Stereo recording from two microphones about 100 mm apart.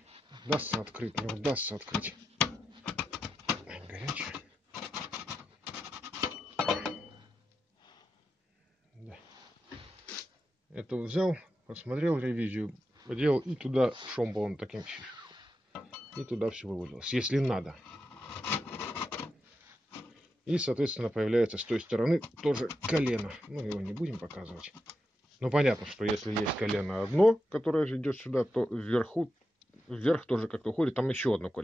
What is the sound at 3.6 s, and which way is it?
Dog, 10° right (ahead or behind).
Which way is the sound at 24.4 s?
10° right (ahead or behind).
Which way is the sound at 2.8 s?
10° left (ahead or behind).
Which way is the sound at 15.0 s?
50° right (ahead or behind).